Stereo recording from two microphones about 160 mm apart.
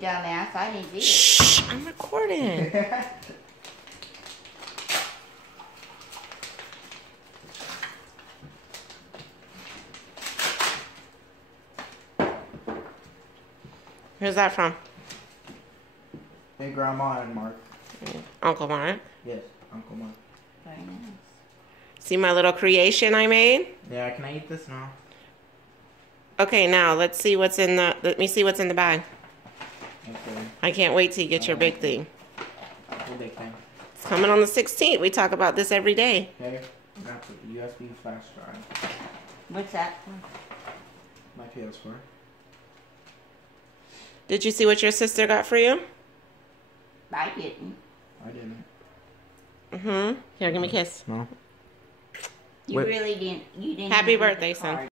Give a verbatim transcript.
Down there, I need these. Shh, I'm recording. Where's that from? Hey, Grandma and Mark. Uncle Mark? Yes, Uncle Mark. Very nice. See my little creation I made? Yeah, can I eat this now? Okay, now let's see what's in the. Let me see what's in the bag. Okay. I can't wait till you get your big thing. The big thing. It's coming on the sixteenth. We talk about this every day. Okay. That's a U S B flash drive. What's that? My P S four. Did you see what your sister got for you? I didn't. I didn't. Mm-hmm. Here, give me a kiss. No. You Wait. really didn't. You didn't. Happy birthday, son.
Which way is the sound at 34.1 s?
10° right (ahead or behind).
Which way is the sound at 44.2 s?
5° right (ahead or behind).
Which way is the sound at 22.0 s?
5° right (ahead or behind).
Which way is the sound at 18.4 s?
Centre (ahead or behind).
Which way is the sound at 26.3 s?
10° right (ahead or behind).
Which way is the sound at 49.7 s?
25° left (ahead or behind).